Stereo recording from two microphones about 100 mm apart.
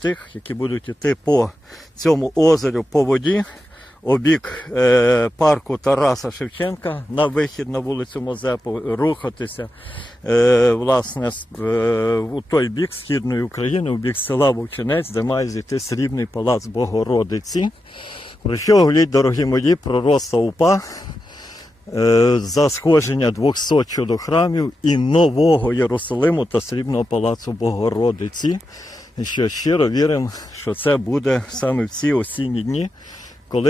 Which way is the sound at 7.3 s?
10° left (ahead or behind).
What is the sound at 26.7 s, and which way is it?
Speech, 40° left (ahead or behind).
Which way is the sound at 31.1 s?
5° left (ahead or behind).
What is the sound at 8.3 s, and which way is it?
Speech, 55° left (ahead or behind).